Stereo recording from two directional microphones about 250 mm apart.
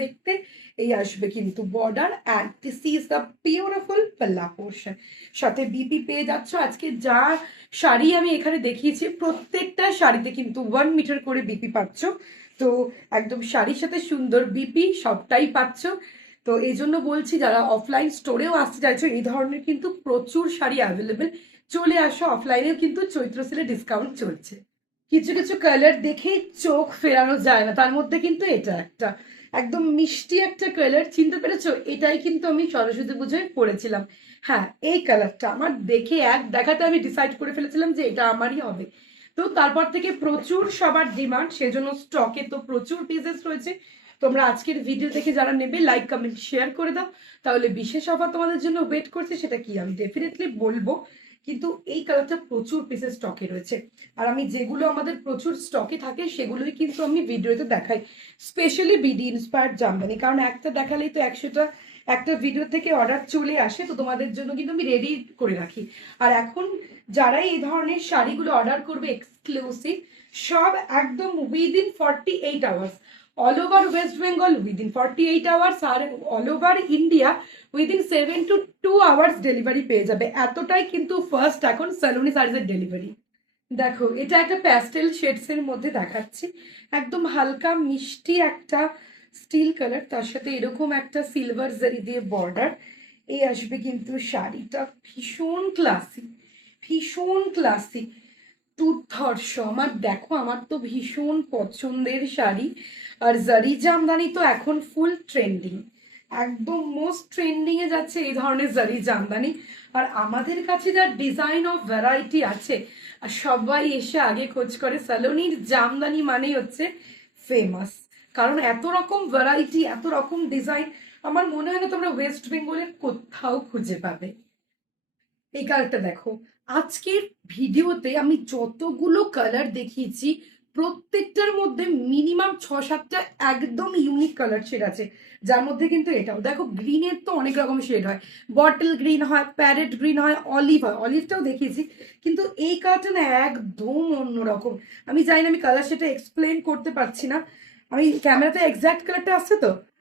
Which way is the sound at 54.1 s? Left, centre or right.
Centre.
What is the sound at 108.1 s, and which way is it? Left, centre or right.
A woman's voice, centre.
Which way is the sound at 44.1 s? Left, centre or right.
Centre.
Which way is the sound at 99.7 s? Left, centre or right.
Centre.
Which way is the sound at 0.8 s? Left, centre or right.
Centre.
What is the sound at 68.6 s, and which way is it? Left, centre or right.
A woman's voice, right.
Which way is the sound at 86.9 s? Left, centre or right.
Centre.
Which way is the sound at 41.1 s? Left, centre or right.
Centre.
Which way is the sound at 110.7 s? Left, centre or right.
Centre.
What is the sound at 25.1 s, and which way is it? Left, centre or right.
A woman's voice, centre.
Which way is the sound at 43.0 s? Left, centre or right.
Centre.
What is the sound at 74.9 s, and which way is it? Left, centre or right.
A woman's voice, right.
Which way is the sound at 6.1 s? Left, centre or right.
Centre.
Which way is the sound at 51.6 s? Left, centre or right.
Centre.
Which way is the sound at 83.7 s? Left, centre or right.
Centre.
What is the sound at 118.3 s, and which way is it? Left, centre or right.
A woman's voice, centre.